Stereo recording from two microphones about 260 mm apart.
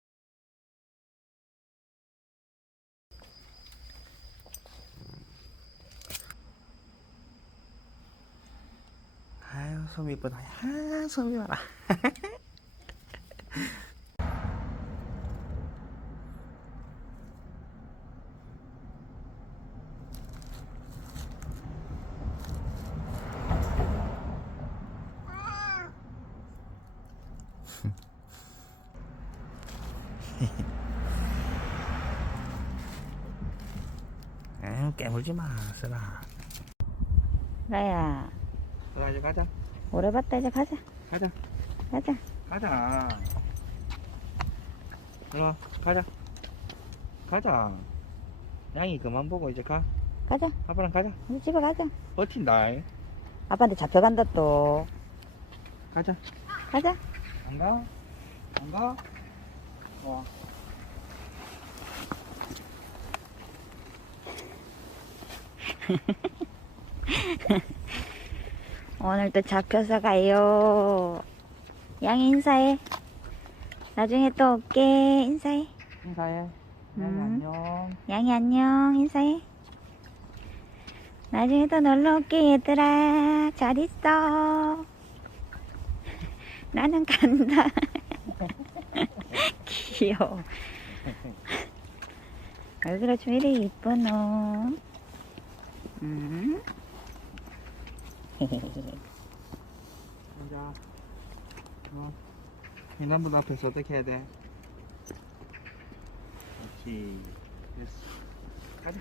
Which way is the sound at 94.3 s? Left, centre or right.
Centre.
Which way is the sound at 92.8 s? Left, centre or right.
Centre.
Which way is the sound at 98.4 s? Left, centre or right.
Centre.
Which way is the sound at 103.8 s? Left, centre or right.
Left.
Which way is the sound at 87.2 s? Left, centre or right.
Centre.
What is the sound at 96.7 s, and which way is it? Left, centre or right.
Speech, right.